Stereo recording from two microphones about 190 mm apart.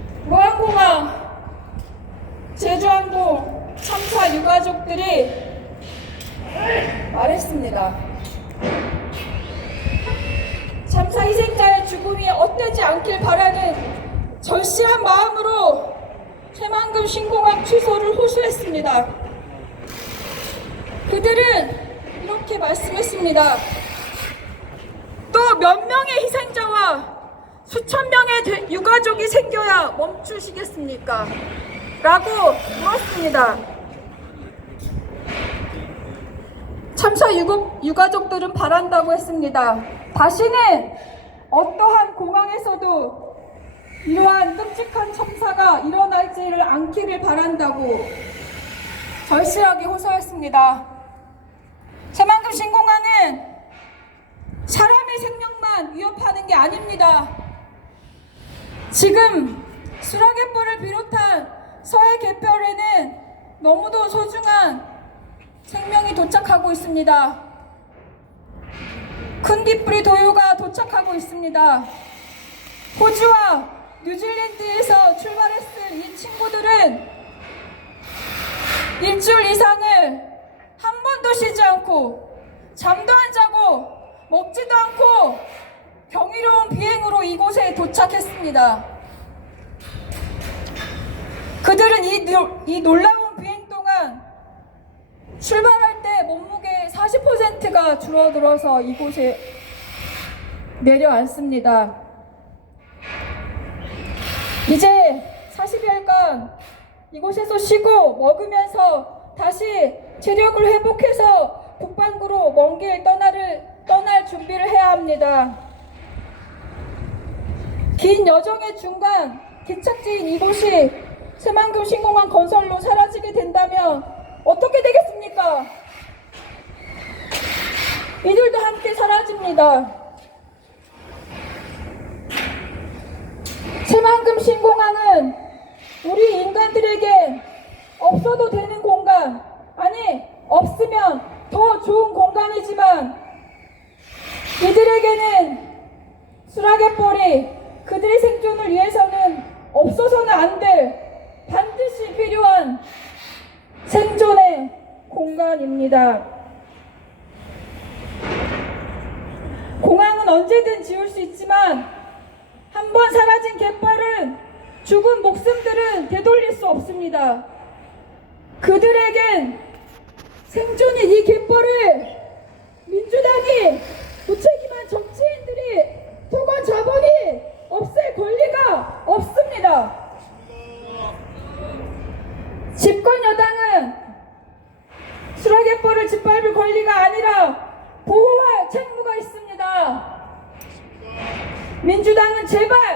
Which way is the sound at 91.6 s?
70° left (ahead or behind).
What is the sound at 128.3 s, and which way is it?
Speech, 40° left (ahead or behind).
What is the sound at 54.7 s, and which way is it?
A woman's voice, 65° left (ahead or behind).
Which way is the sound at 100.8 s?
65° left (ahead or behind).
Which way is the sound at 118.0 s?
60° left (ahead or behind).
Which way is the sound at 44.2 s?
65° left (ahead or behind).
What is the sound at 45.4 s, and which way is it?
A woman's voice, 60° left (ahead or behind).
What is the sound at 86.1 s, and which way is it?
A man's voice, 65° left (ahead or behind).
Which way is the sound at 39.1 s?
20° left (ahead or behind).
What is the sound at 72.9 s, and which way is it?
Speech, 65° left (ahead or behind).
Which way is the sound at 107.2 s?
65° left (ahead or behind).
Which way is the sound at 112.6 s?
60° left (ahead or behind).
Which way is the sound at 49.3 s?
60° left (ahead or behind).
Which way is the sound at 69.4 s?
65° left (ahead or behind).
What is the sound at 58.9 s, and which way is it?
A woman's voice, 65° left (ahead or behind).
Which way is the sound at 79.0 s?
60° left (ahead or behind).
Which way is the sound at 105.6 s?
65° left (ahead or behind).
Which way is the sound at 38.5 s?
5° left (ahead or behind).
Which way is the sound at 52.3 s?
50° left (ahead or behind).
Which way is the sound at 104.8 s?
65° left (ahead or behind).